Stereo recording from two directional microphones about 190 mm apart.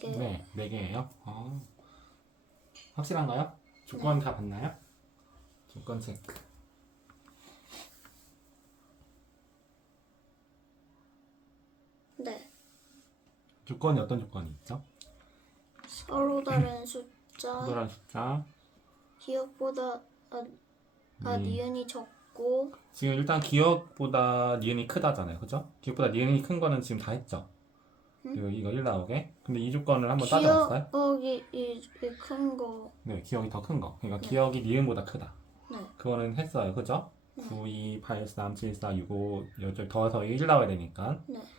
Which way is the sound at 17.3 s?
10° right (ahead or behind).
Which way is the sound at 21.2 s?
35° right (ahead or behind).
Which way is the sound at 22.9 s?
25° right (ahead or behind).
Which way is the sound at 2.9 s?
30° right (ahead or behind).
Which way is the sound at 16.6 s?
30° right (ahead or behind).